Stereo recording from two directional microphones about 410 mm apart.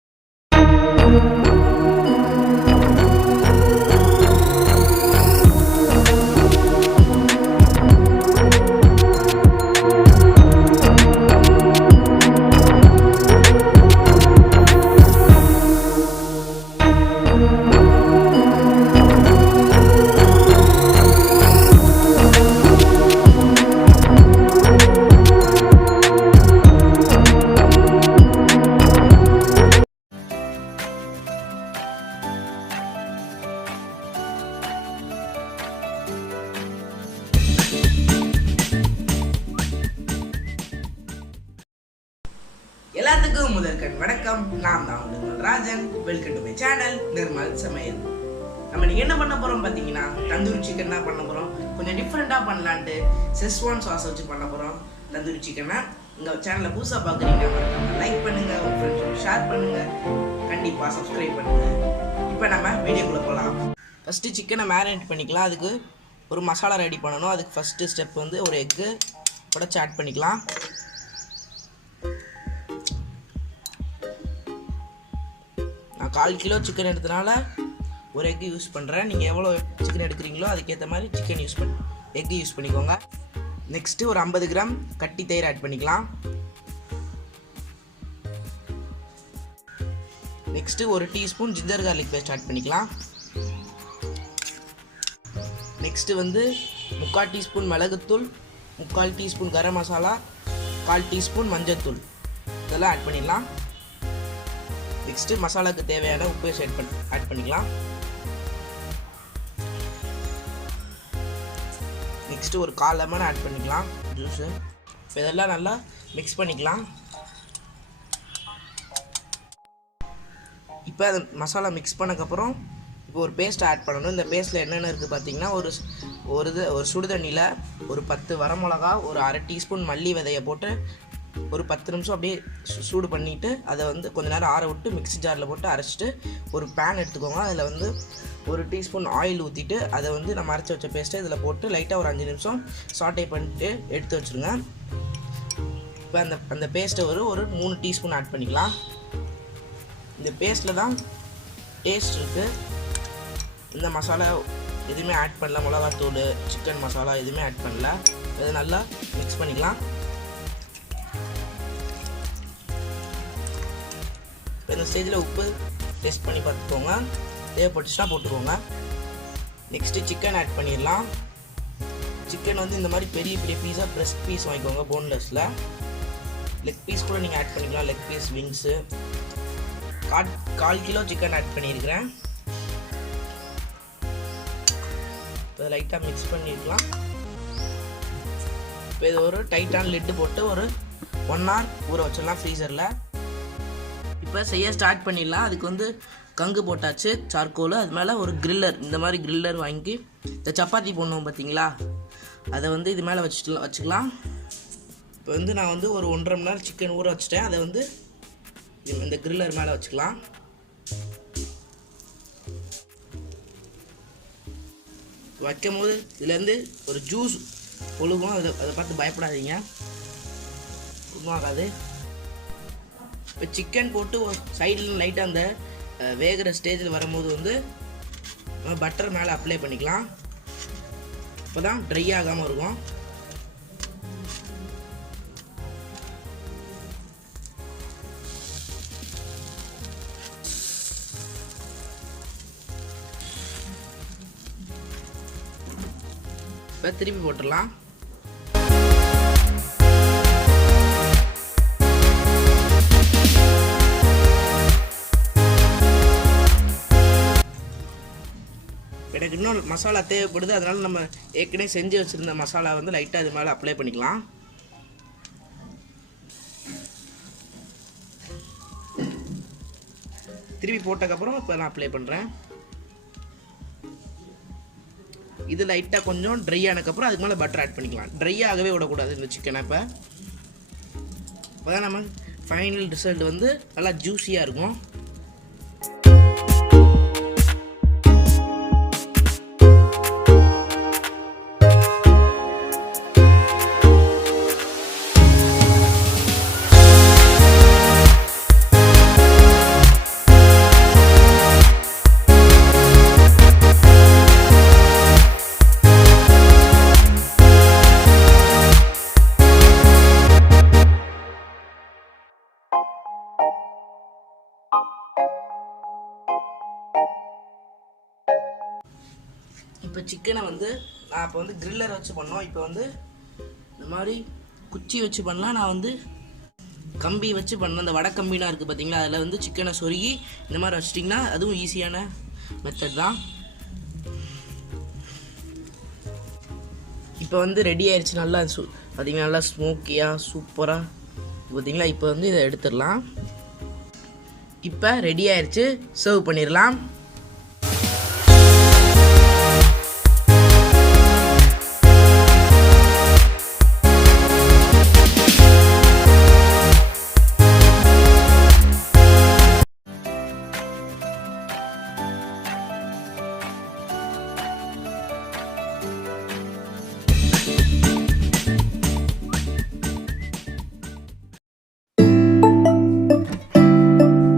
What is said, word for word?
எல்லாத்துக்கும் முதற்கண் வணக்கம். நான் தான் Nirmal Rajan. Welcome to my channel Nirmal சமையல். நம்ம இன்னைக்கு என்ன பண்ண போறோம் பார்த்தீங்கன்னா, தந்தூரி சிக்கன் தான் பண்ண போறோம். கொஞ்சம் டிஃப்ரெண்டாக பண்ணலான்ட்டு செஸ்வான் சாஸ் வச்சு பண்ண போறோம் தந்தூரி சிக்கனை. உங்க சேனலை புதுசாக பார்க்குறீங்கன்னா லைக் பண்ணுங்க, உங்க ஃப்ரெண்ட்ஸ் ஷேர் பண்ணுங்க, கண்டிப்பாக சப்ஸ்கிரைப் பண்ணுங்க. இப்போ நம்ம வீடியோக்குள்ளே போகலாம். ஃபஸ்ட்டு சிக்கனை மேரினேட் பண்ணிக்கலாம். அதுக்கு ஒரு மசாலா ரெடி பண்ணணும். அதுக்கு ஃபஸ்ட்டு ஸ்டெப் வந்து ஒரு எக்கு உடச்சி ஆட் பண்ணிக்கலாம். நான் கால் கிலோ சிக்கன் எடுத்தனால ஒரு எக்கு யூஸ் பண்ணுறேன். நீங்கள் எவ்வளோ சிக்கன் எடுக்கிறீங்களோ அதுக்கேற்ற மாதிரி சிக்கன் யூஸ் பண்ணி எக்கு யூஸ் பண்ணிக்கோங்க. நெக்ஸ்ட்டு ஒரு ஐம்பது கிராம் கட்டி தயிர் ஆட் பண்ணிக்கலாம். நெக்ஸ்ட்டு ஒரு teaspoon ginger garlic paste add பண்ணிக்கலாம். நெக்ஸ்ட்டு வந்து முக்கால் டீஸ்பூன் மிளகுத்தூள், முக்கால் டீஸ்பூன் கரம் மசாலா, கால் டீஸ்பூன் மஞ்சள்தூள் இதெல்லாம் ஆட் பண்ணிடலாம். நெக்ஸ்ட்டு மசாலாவுக்கு தேவையான உப்பு ஆட் பண்ணி ஆட் பண்ணிக்கலாம். நெக்ஸ்ட்டு ஒரு கால் லெமன் ஆட் பண்ணிக்கலாம் ஜூஸு. இப்போ இதெல்லாம் நல்லா மிக்ஸ் பண்ணிக்கலாம். இப்போ அது மசாலா மிக்ஸ் பண்ணக்கப்புறம் இப்போ ஒரு பேஸ்ட் ஆட் பண்ணணும். இந்த பேஸ்ட்டில் என்னென்ன இருக்குது பார்த்தீங்கன்னா, ஒரு ஒரு இது ஒரு சுடு தண்ணியில் ஒரு பத்து வரமிளகா, ஒரு அரை டீஸ்பூன் மல்லி விதையை போட்டு ஒரு பத்து நிமிஷம் அப்படியே சூடு பண்ணிவிட்டு அதை வந்து கொஞ்சம் நேரம் ஆற விட்டு மிக்ஸி ஜாரில் போட்டு அரைச்சிட்டு ஒரு பேன் எடுத்துக்கோங்க. அதில் வந்து ஒரு டீஸ்பூன் ஆயில் ஊற்றிட்டு அதை வந்து நம்ம அரைச்சி வச்ச பேஸ்ட்டை இதில் போட்டு லைட்டாக ஒரு அஞ்சு நிமிஷம் சாட்டே பண்ணிட்டு எடுத்து வச்சுருங்க. இப்போ அந்த அந்த பேஸ்ட்டை ஒரு ஒரு மூணு டீஸ்பூன் ஆட் பண்ணிக்கலாம். இந்த பேஸ்ட்டில் தான் டேஸ்ட் இருக்குது. இந்த மசாலா எதுவுமே ஆட் பண்ணல, மிளகாத்தூள், சிக்கன் மசாலா எதுவுமே ஆட் பண்ணல. அதை நல்லா மிக்ஸ் பண்ணிக்கலாம். இந்த ஸ்டேஜில் உப்பு டெஸ்ட் பண்ணி பார்த்துக்கோங்க, தேவைப்பட்டுச்சுன்னா போட்டுக்கோங்க. நெக்ஸ்ட்டு சிக்கன் ஆட் பண்ணிடலாம். சிக்கன் வந்து இந்த மாதிரி பெரிய பெரிய பீஸாக ப்ரெஸ்ட் பீஸ் வாங்கிக்கோங்க, போன்லெஸ்ஸில். லெக் பீஸ் கூட நீங்கள் ஆட் பண்ணிக்கலாம், லெக் பீஸ், விங்ஸு. கால் கால் கிலோ சிக்கன் ஆட் பண்ணியிருக்கிறேன். இப்போ லைட்டாக மிக்ஸ் பண்ணிடலாம். இப்போ இது ஒரு டைட்டான லிட்டு போட்டு ஒரு ஒன் ஹவர் ஊற வச்சிடலாம் ஃப்ரீசரில். இப்போ செய்ய ஸ்டார்ட் பண்ணிடலாம். அதுக்கு வந்து கங்கு போட்டாச்சு, சார்கோல். அது மேலே ஒரு கிரில்லர், இந்த மாதிரி கிரில்லர் வாங்கி இந்த சப்பாத்தி போடணும் பார்த்தீங்களா, அதை வந்து இது மேலே வச்சுட்டு வச்சுக்கலாம். இப்போ வந்து நான் வந்து ஒரு ஒன்றரை மணி நேரம் சிக்கன் ஊற வச்சுட்டேன். அதை வந்து இந்த கிரில்லர் மேலே வச்சுக்கலாம். வைக்கும் போது இதுலேருந்து ஒரு ஜூஸ் ஒழுகும். அதை அதை பார்த்து பயப்படாதீங்க, ஒன்றும் ஆகாது. இப்போ சிக்கன் போட்டு ஒரு சைடில் லைட்டாக அந்த வேகிற ஸ்டேஜில் வரும்போது வந்து நம்ம பட்டர் மேலே அப்ளை பண்ணிக்கலாம். அப்போ தான் ட்ரை ஆகாமல் இருக்கும். இப்போ திருப்பி போட்டுடலாம். எனக்கு இன்னொரு மசாலா தேவைப்படுது, அதனால நம்ம ஏற்கனவே செஞ்சு வச்சுருந்த மசாலா வந்து லைட்டாக இது மேலே அப்ளை பண்ணிக்கலாம். திருப்பி போட்டதுக்கப்புறம் இப்போ நான் அப்ளை பண்ணுறேன். இது லைட்டாக கொஞ்சம் ட்ரை ஆனதுக்கப்புறம் அதுக்கு மேலே பட்டர் ஆட் பண்ணிக்கலாம். ட்ரை ஆகவே விடக்கூடாது இந்த சிக்கனை. இப்போ இப்போ தான் நம்ம ஃபைனல் ரிசல்ட் வந்து நல்லா ஜூஸியாக இருக்கும். இப்போ சிக்கனை வந்து நான் இப்போ வந்து கிரில்லர் வச்சு பண்ணோம். இப்போ வந்து இந்த மாதிரி குச்சி வச்சு பண்ணலாம். நான் வந்து கம்பி வச்சு பண்ணேன். அந்த வடை கம்பினா இருக்குது பார்த்தீங்களா, அதில் வந்து சிக்கனை சொருகி இந்த மாதிரி வச்சிட்டிங்கன்னா அதுவும் ஈஸியான மெத்தட் தான். இப்போ வந்து ரெடி ஆயிடுச்சு. நல்லா சூ பார்த்தீங்கன்னா நல்லா ஸ்மோக்கியாக சூப்பராக பார்த்தீங்களா. இப்போ வந்து இதை எடுத்துடலாம். இப்போ ரெடி ஆயிடுச்சு, சர்வ் பண்ணிடலாம்.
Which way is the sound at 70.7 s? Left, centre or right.
Centre.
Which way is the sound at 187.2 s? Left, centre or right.
Centre.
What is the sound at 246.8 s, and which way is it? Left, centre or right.
Speech, right.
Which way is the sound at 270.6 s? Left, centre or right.
Right.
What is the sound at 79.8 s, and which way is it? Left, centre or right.
Chopping, centre.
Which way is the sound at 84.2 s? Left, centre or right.
Centre.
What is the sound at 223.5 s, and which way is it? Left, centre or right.
Speech, centre.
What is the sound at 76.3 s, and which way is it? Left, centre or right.
Speech, centre.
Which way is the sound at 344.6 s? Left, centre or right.
Centre.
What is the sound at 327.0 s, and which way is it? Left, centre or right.
Speech, centre.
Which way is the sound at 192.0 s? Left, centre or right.
Centre.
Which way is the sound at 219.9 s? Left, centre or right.
Centre.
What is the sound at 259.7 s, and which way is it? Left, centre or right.
Speech, centre.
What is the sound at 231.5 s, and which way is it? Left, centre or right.
Speech, centre.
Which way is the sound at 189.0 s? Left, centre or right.
Centre.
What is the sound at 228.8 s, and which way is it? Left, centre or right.
Speech, centre.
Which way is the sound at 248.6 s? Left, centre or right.
Centre.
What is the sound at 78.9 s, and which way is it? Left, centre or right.
Speech, centre.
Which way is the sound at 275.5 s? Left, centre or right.
Centre.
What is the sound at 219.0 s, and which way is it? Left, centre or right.
Speech, right.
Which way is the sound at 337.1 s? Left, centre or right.
Centre.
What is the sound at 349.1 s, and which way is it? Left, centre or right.
Music, centre.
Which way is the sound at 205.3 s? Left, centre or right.
Centre.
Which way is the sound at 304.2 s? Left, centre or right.
Centre.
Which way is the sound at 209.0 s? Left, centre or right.
Right.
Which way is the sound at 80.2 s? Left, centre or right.
Centre.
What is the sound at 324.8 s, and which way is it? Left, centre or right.
Speech, centre.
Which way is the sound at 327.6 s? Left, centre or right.
Centre.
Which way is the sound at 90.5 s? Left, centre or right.
Centre.